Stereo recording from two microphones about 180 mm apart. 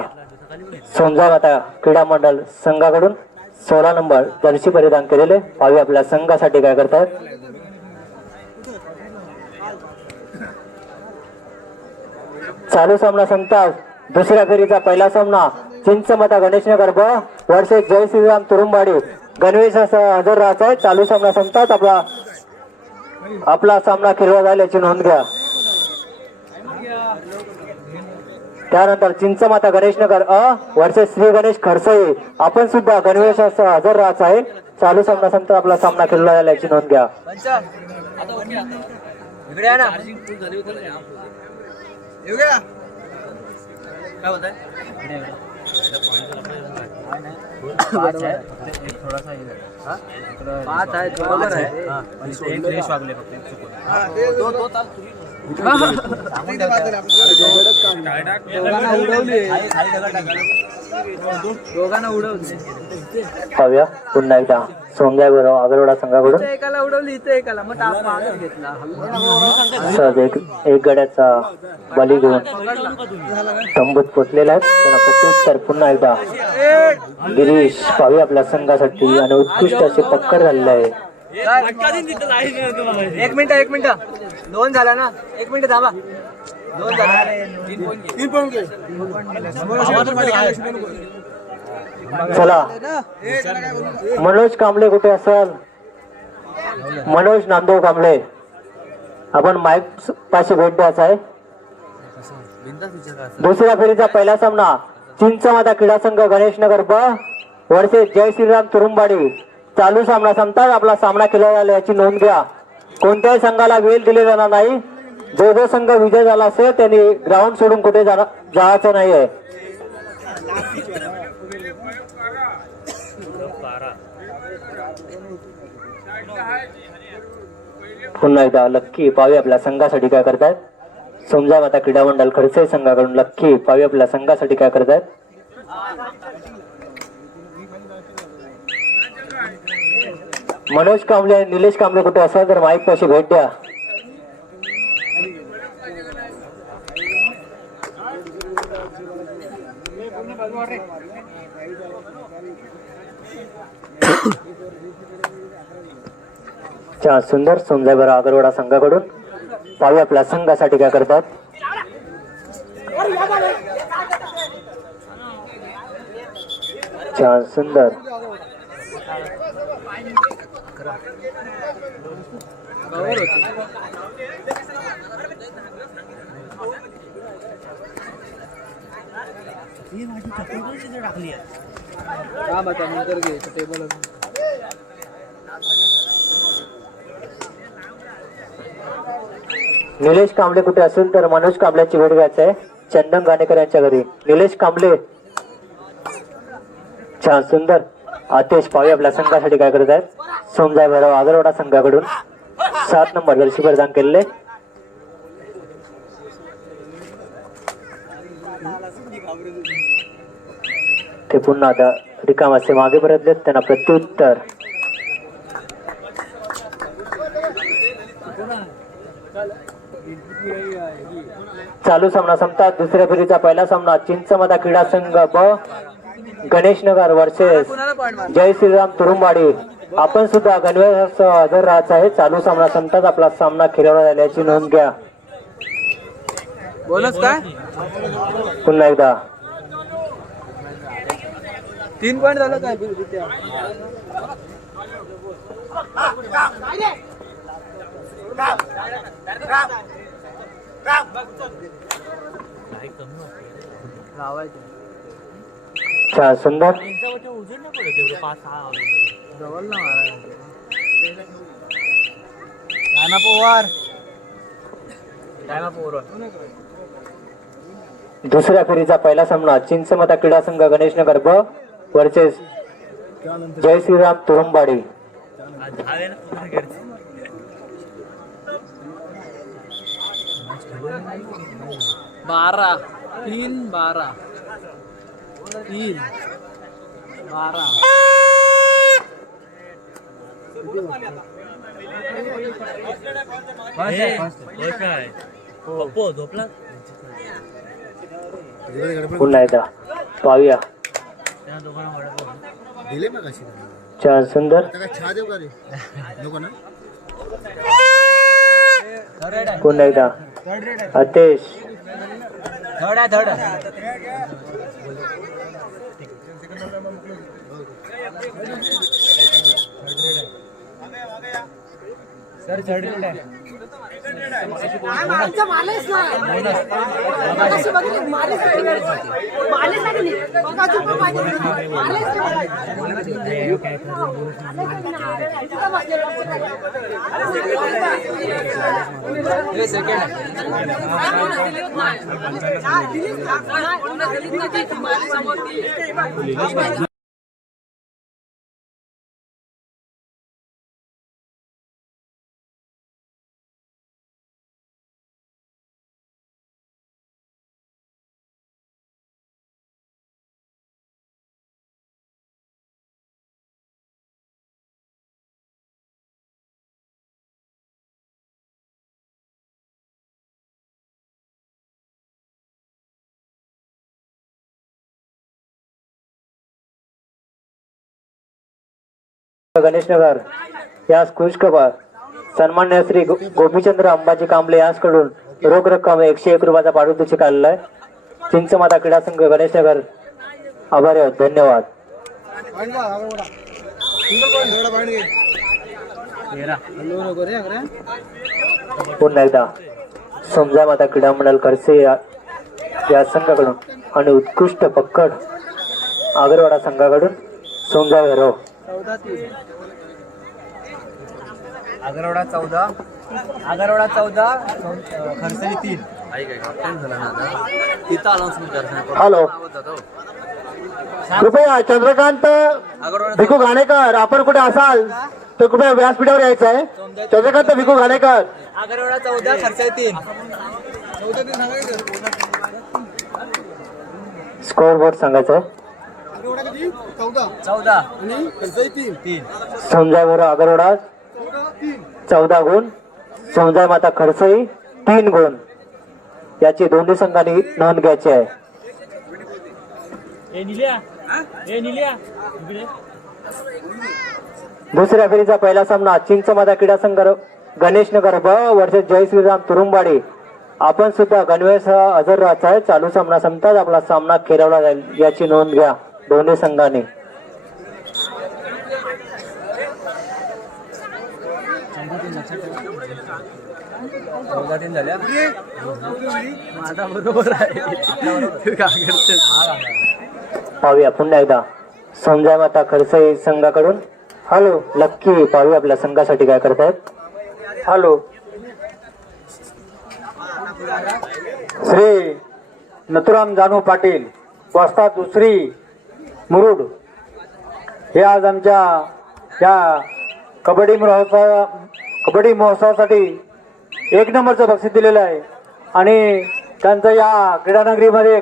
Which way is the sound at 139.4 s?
60° right (ahead or behind).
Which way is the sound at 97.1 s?
Centre (ahead or behind).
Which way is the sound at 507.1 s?
20° left (ahead or behind).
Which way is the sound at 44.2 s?
70° left (ahead or behind).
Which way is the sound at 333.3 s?
40° right (ahead or behind).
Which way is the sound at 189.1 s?
15° left (ahead or behind).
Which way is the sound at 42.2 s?
50° right (ahead or behind).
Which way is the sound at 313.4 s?
45° right (ahead or behind).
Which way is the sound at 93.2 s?
55° right (ahead or behind).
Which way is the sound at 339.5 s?
25° right (ahead or behind).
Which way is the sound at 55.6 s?
10° left (ahead or behind).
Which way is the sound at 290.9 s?
40° right (ahead or behind).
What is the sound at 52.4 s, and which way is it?
A man's voice, 20° right (ahead or behind).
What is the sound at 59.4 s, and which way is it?
A man's voice, 20° right (ahead or behind).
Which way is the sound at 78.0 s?
35° left (ahead or behind).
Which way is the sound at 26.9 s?
40° left (ahead or behind).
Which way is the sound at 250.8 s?
5° right (ahead or behind).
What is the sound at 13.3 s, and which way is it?
A man's voice, 25° left (ahead or behind).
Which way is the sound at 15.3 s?
25° left (ahead or behind).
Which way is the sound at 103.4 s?
Centre (ahead or behind).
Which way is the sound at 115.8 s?
20° left (ahead or behind).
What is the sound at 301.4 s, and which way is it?
Speech, 55° left (ahead or behind).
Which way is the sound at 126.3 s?
60° right (ahead or behind).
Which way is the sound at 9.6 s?
40° right (ahead or behind).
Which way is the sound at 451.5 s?
35° left (ahead or behind).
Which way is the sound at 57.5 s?
35° left (ahead or behind).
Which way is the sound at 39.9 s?
50° left (ahead or behind).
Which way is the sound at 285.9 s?
55° right (ahead or behind).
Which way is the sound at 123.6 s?
50° left (ahead or behind).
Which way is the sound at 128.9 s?
Centre (ahead or behind).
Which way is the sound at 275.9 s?
55° left (ahead or behind).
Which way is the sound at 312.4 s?
25° right (ahead or behind).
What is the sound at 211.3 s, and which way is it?
Speech, 5° right (ahead or behind).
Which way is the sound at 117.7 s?
Centre (ahead or behind).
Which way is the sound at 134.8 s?
30° left (ahead or behind).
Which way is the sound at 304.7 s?
75° left (ahead or behind).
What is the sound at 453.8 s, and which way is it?
Children playing, 60° right (ahead or behind).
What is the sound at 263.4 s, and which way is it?
Speech, 20° right (ahead or behind).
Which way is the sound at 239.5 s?
30° right (ahead or behind).